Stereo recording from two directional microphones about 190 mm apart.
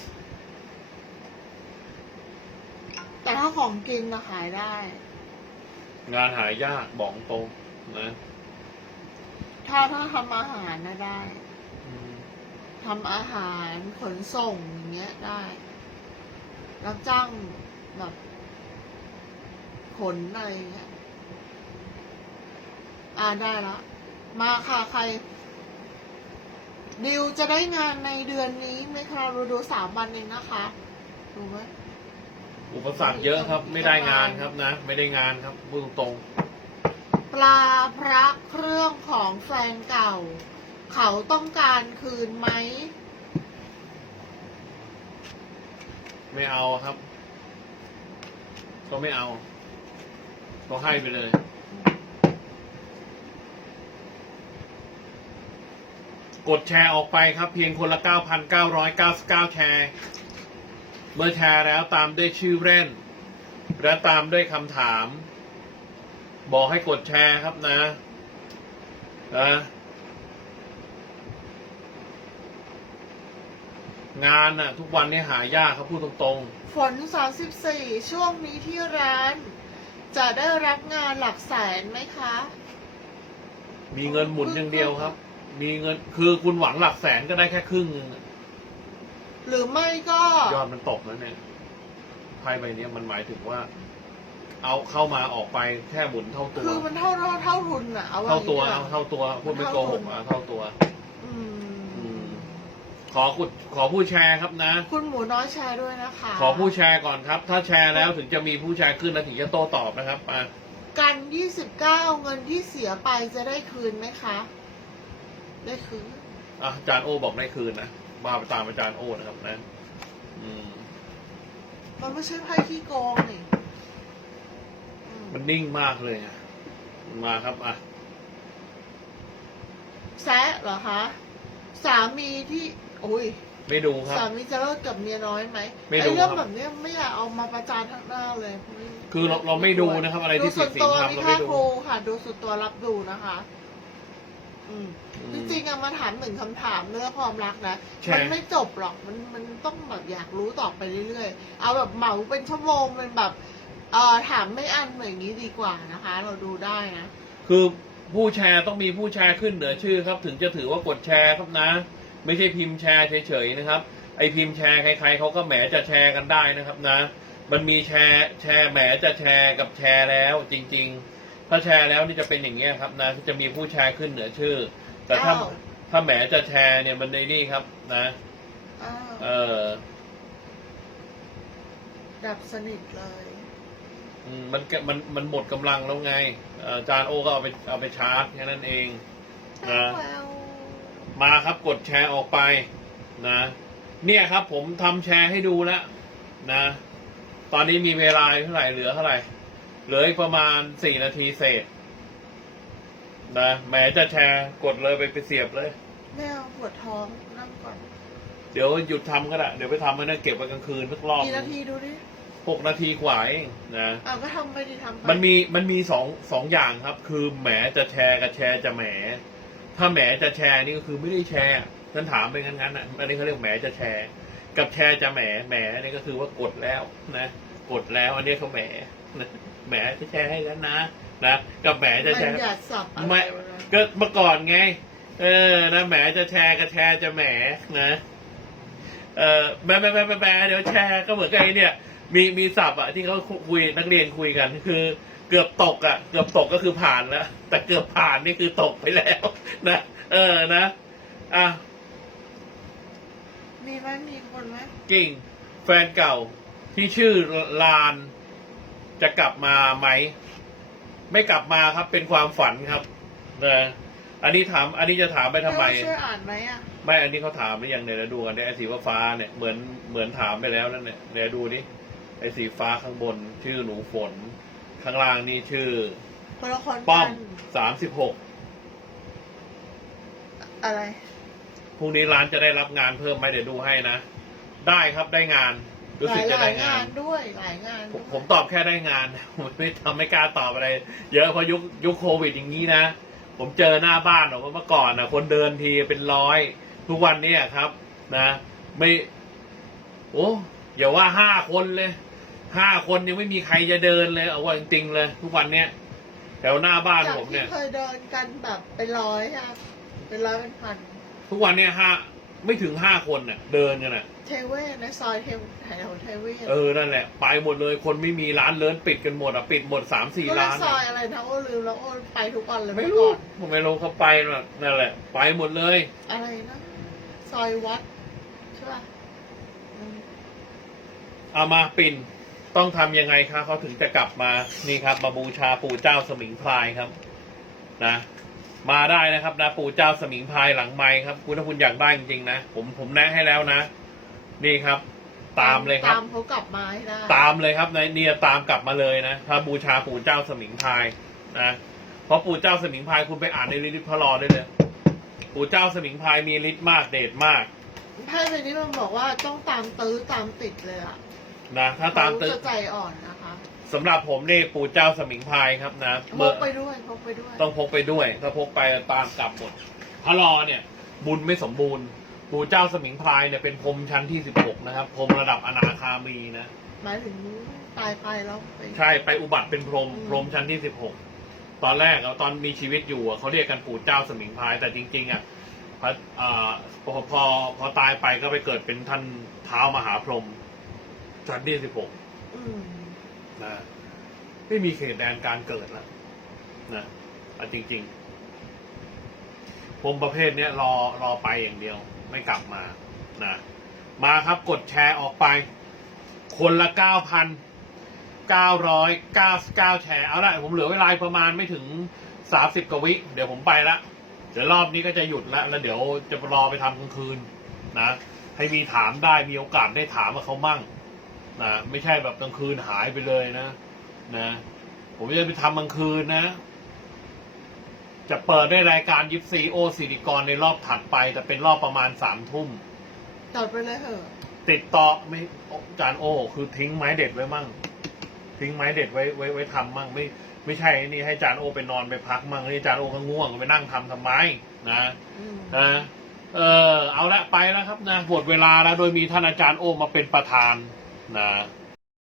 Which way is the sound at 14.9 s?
20° left (ahead or behind).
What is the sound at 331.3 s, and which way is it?
A man's voice, 15° right (ahead or behind).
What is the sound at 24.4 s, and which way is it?
Child singing, 15° left (ahead or behind).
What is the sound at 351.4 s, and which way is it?
Speech, 10° right (ahead or behind).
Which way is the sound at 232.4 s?
10° left (ahead or behind).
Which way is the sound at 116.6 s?
15° right (ahead or behind).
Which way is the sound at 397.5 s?
15° right (ahead or behind).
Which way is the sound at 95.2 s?
15° right (ahead or behind).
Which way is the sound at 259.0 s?
15° right (ahead or behind).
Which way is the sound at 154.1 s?
20° left (ahead or behind).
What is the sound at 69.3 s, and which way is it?
Speech, 20° right (ahead or behind).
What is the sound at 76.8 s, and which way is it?
A woman's voice, 15° left (ahead or behind).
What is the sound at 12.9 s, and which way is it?
A woman's voice, 15° left (ahead or behind).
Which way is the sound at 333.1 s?
15° right (ahead or behind).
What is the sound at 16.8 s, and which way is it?
A woman's voice, 15° left (ahead or behind).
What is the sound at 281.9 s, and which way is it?
A man's voice, 15° right (ahead or behind).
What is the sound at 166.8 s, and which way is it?
Speech, 20° right (ahead or behind).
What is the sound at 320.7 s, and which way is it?
A woman's voice, 20° left (ahead or behind).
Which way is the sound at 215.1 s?
15° right (ahead or behind).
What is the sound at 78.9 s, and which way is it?
A woman's voice, 20° left (ahead or behind).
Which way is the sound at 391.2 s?
15° right (ahead or behind).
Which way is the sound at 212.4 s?
15° right (ahead or behind).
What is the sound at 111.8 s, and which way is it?
A woman's voice, 20° left (ahead or behind).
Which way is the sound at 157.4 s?
20° right (ahead or behind).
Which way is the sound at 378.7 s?
15° right (ahead or behind).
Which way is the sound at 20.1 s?
20° left (ahead or behind).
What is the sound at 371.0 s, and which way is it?
A man's voice, 15° right (ahead or behind).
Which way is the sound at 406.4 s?
20° right (ahead or behind).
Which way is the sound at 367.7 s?
15° right (ahead or behind).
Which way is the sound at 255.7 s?
15° right (ahead or behind).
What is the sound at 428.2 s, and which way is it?
A man's voice, 15° right (ahead or behind).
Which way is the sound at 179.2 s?
15° right (ahead or behind).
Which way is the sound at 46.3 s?
15° right (ahead or behind).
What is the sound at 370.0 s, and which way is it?
A man's voice, 40° right (ahead or behind).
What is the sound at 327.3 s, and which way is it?
A woman's voice, 20° left (ahead or behind).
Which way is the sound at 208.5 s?
15° right (ahead or behind).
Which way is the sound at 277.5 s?
15° right (ahead or behind).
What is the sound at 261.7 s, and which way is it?
A man's voice, 15° right (ahead or behind).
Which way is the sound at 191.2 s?
15° right (ahead or behind).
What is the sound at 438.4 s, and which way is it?
A man's voice, 15° right (ahead or behind).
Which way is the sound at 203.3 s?
15° right (ahead or behind).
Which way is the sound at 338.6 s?
10° right (ahead or behind).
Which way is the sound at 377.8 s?
15° left (ahead or behind).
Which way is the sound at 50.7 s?
15° right (ahead or behind).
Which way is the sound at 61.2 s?
20° right (ahead or behind).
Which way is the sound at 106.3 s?
15° right (ahead or behind).